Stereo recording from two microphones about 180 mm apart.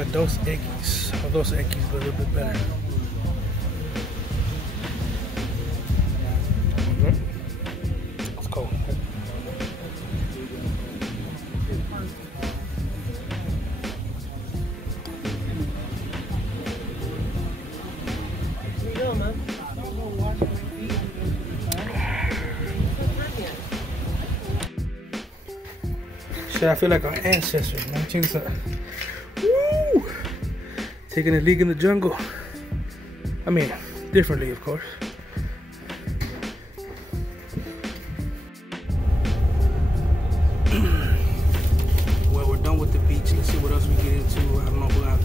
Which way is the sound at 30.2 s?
Centre (ahead or behind).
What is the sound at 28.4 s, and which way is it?
Speech, 15° right (ahead or behind).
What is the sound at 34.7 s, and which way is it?
Speech, centre (ahead or behind).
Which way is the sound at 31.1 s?
20° right (ahead or behind).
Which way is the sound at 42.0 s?
Centre (ahead or behind).